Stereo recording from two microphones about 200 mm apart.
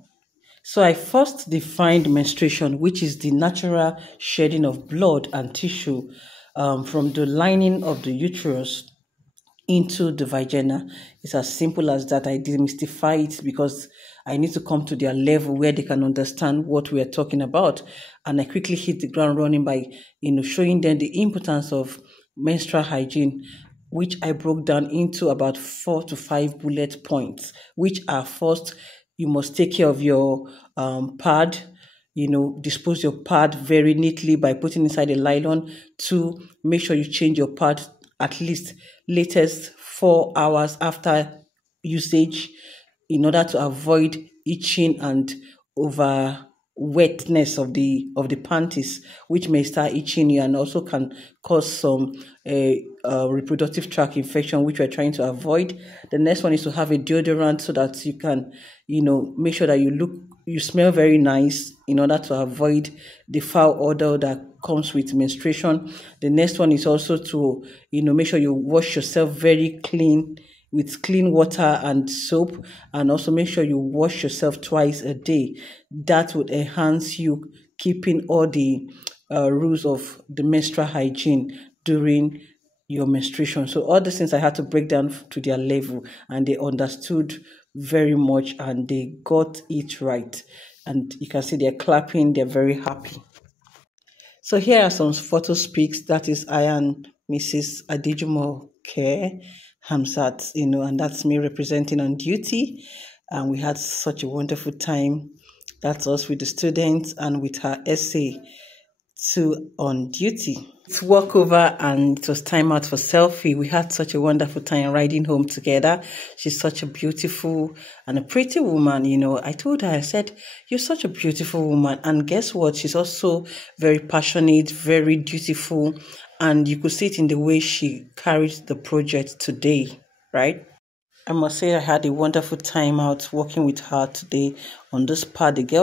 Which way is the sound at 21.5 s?
Centre (ahead or behind).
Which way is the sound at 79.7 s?
45° right (ahead or behind).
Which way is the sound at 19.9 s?
40° right (ahead or behind).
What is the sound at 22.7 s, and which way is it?
Speech, 35° right (ahead or behind).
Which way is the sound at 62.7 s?
40° right (ahead or behind).